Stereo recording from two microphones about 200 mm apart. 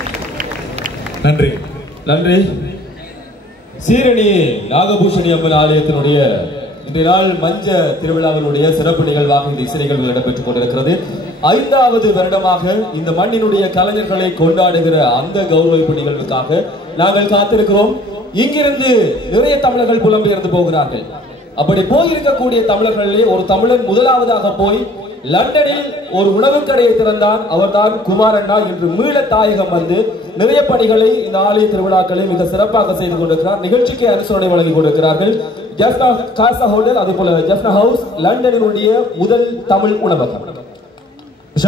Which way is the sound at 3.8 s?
35° left (ahead or behind).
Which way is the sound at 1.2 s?
60° left (ahead or behind).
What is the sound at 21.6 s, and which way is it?
A man's voice, 25° left (ahead or behind).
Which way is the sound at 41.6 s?
20° left (ahead or behind).